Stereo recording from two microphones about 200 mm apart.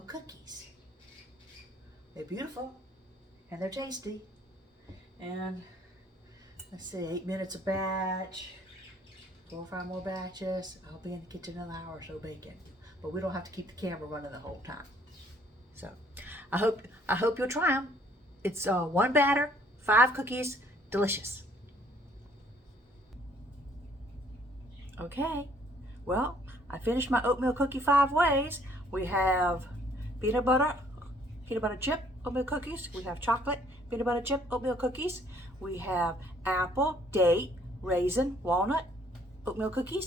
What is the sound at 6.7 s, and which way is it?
Speech, 20° right (ahead or behind).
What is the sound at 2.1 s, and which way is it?
Speech, 20° right (ahead or behind).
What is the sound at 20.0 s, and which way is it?
A woman's voice, 10° right (ahead or behind).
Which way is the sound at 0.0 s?
20° right (ahead or behind).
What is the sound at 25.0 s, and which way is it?
Speech, 10° right (ahead or behind).